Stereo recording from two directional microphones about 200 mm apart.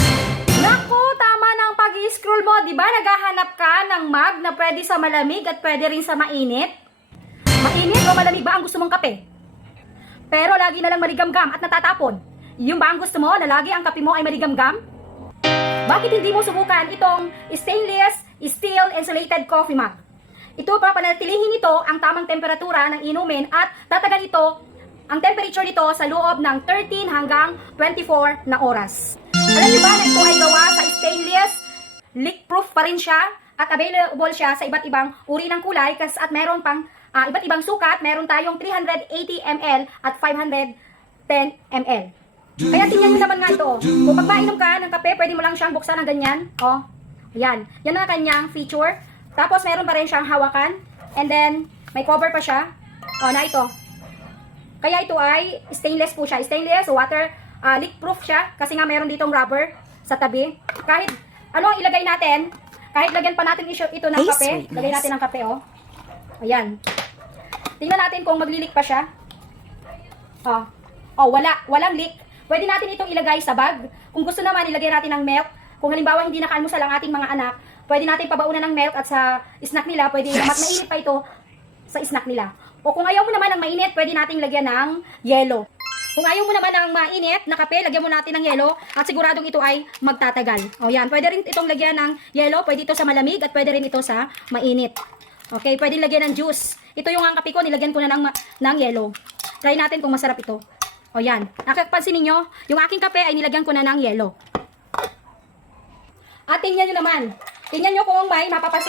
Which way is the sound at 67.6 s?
10° left (ahead or behind).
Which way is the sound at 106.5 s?
20° left (ahead or behind).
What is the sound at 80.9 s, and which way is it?
A woman's voice, 10° left (ahead or behind).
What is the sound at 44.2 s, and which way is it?
A woman's voice, 15° left (ahead or behind).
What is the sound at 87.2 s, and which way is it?
Speech, 55° left (ahead or behind).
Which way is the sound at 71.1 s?
5° left (ahead or behind).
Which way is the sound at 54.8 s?
15° left (ahead or behind).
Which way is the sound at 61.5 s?
10° left (ahead or behind).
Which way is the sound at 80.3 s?
Centre (ahead or behind).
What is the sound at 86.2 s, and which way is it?
Speech, 50° left (ahead or behind).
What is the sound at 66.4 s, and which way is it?
A woman's voice, 10° left (ahead or behind).